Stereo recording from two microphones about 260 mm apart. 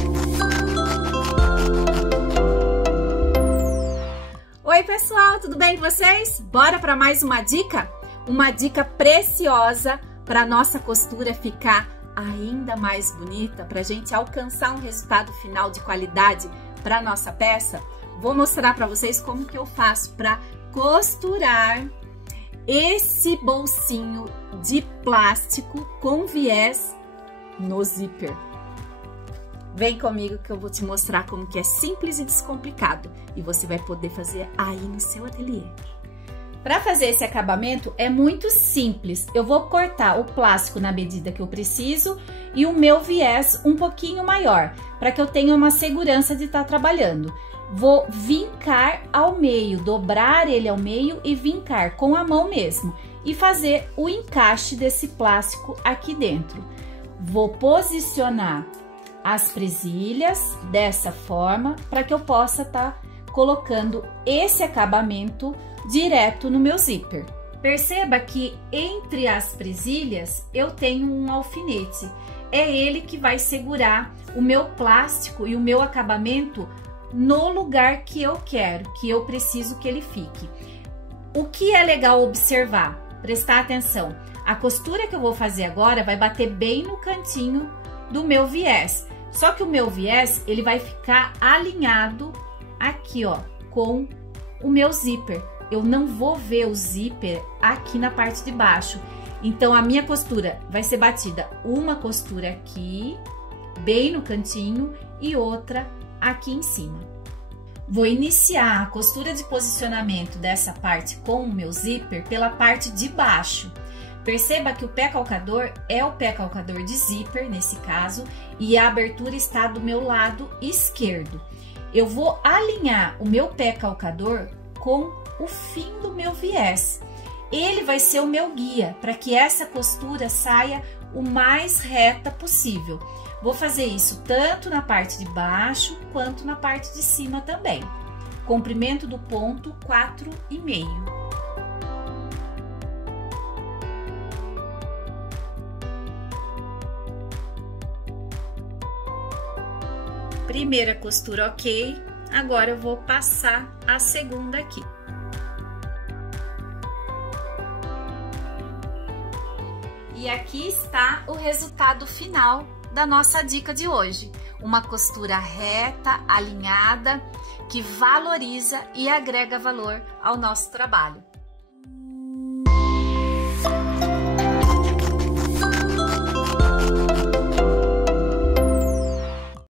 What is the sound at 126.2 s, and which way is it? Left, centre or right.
A woman's voice, right.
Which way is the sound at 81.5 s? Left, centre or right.
Right.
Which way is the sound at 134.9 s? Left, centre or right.
Right.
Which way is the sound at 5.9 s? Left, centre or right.
Centre.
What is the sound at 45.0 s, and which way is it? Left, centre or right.
Speech, right.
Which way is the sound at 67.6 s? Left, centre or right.
Right.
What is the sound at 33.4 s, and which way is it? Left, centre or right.
Speech, centre.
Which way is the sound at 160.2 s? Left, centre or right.
Centre.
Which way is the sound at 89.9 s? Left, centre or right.
Right.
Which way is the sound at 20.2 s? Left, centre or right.
Centre.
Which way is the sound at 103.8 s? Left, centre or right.
Right.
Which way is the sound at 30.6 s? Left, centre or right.
Centre.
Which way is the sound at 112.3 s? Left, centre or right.
Right.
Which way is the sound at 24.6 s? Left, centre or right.
Centre.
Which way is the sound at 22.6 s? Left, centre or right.
Centre.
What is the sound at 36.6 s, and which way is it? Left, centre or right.
A woman's voice, centre.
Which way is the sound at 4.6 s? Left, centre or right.
Centre.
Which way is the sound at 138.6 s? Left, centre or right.
Right.